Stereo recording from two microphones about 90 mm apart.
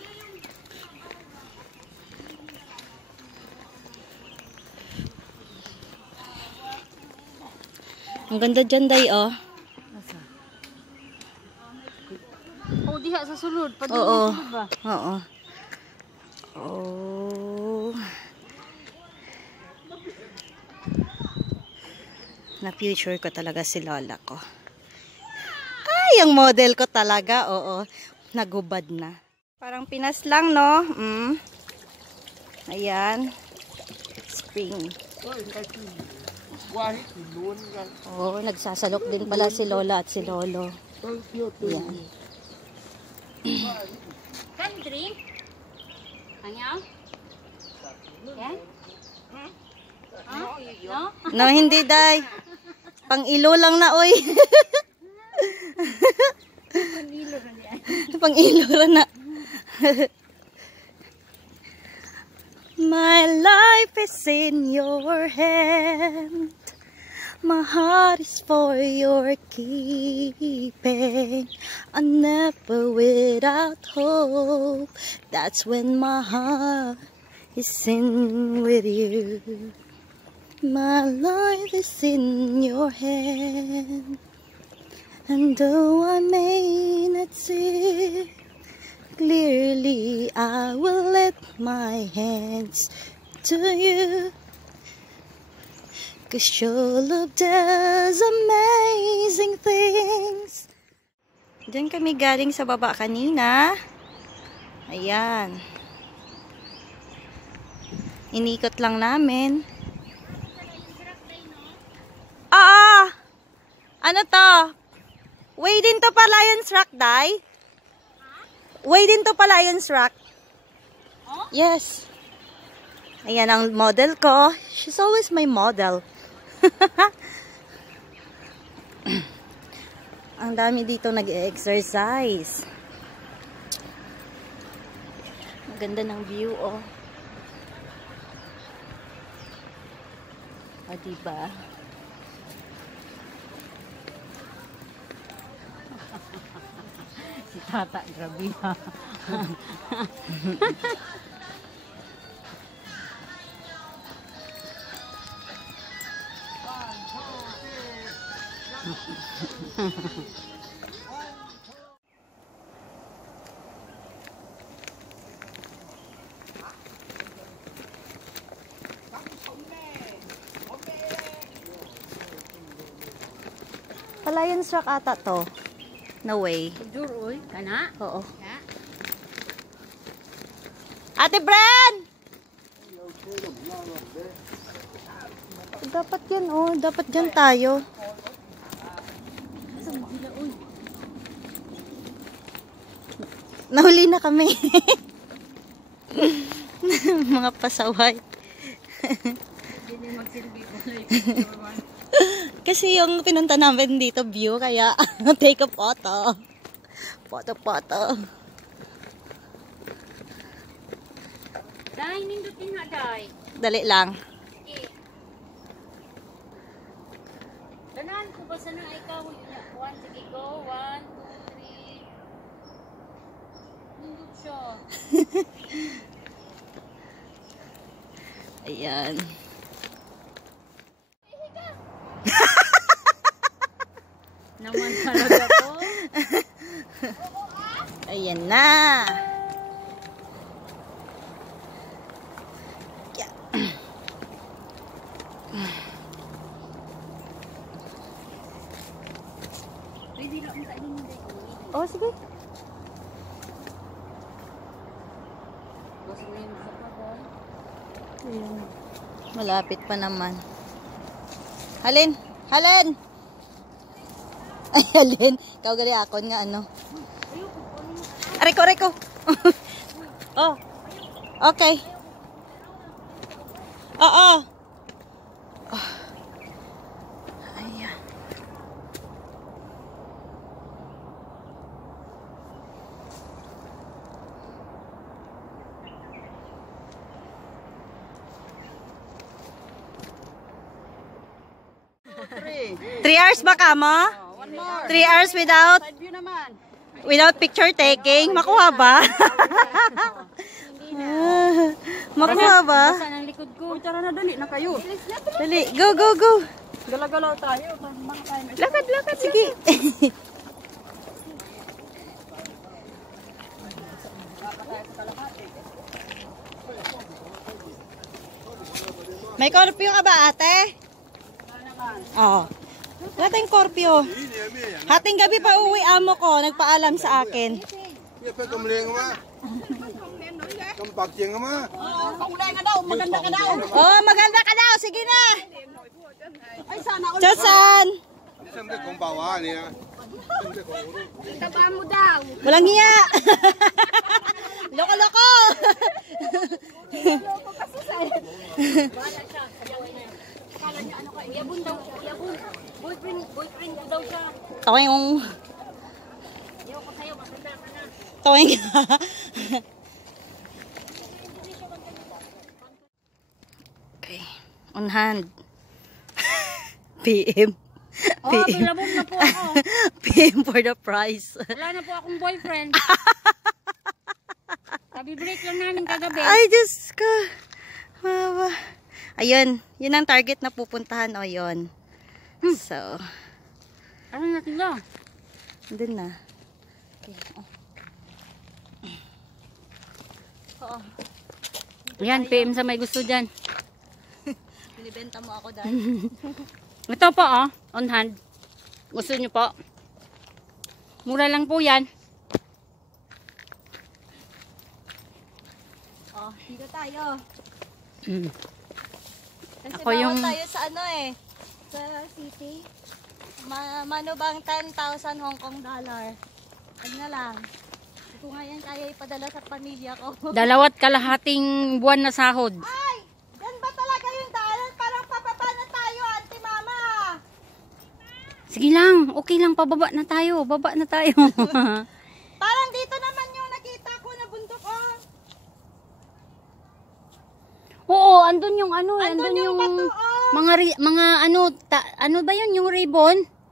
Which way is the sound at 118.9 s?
25° right (ahead or behind).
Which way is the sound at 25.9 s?
35° right (ahead or behind).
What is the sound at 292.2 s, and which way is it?
Speech, centre (ahead or behind).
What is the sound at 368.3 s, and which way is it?
Speech, 25° right (ahead or behind).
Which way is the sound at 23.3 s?
35° right (ahead or behind).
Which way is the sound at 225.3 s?
45° right (ahead or behind).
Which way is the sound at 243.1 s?
45° right (ahead or behind).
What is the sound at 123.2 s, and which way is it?
A woman's voice, 25° right (ahead or behind).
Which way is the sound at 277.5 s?
30° right (ahead or behind).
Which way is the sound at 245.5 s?
50° right (ahead or behind).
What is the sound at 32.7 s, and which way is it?
Speech, 25° right (ahead or behind).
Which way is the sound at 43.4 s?
80° right.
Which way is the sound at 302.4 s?
35° left (ahead or behind).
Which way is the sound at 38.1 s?
40° right (ahead or behind).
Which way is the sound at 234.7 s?
40° right (ahead or behind).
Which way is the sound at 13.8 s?
40° right (ahead or behind).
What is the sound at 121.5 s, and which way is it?
Speech, 60° right (ahead or behind).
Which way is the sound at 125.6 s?
30° right (ahead or behind).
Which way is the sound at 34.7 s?
Centre (ahead or behind).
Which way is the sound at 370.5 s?
15° right (ahead or behind).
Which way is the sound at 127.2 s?
35° right (ahead or behind).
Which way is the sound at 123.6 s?
35° right (ahead or behind).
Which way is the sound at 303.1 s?
20° left (ahead or behind).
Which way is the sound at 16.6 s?
15° right (ahead or behind).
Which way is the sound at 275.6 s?
40° right (ahead or behind).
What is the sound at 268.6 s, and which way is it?
Speech, 35° right (ahead or behind).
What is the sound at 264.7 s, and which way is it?
A woman's voice, 50° right (ahead or behind).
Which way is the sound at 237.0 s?
55° right (ahead or behind).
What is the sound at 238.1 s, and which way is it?
A child's voice, 50° right (ahead or behind).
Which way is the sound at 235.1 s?
35° right (ahead or behind).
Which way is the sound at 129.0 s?
45° right (ahead or behind).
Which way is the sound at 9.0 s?
80° right.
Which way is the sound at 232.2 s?
25° right (ahead or behind).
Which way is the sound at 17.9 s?
30° right (ahead or behind).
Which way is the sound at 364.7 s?
Centre (ahead or behind).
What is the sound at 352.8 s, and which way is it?
Speech, 35° left (ahead or behind).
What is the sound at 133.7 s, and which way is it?
Vehicle, 40° right (ahead or behind).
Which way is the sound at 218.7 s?
30° right (ahead or behind).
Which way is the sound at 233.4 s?
35° right (ahead or behind).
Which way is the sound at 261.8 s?
35° right (ahead or behind).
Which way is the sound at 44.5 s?
20° right (ahead or behind).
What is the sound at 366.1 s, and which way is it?
Crow, 20° right (ahead or behind).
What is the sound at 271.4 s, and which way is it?
Speech, 55° right (ahead or behind).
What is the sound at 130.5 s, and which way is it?
A woman's voice, 40° right (ahead or behind).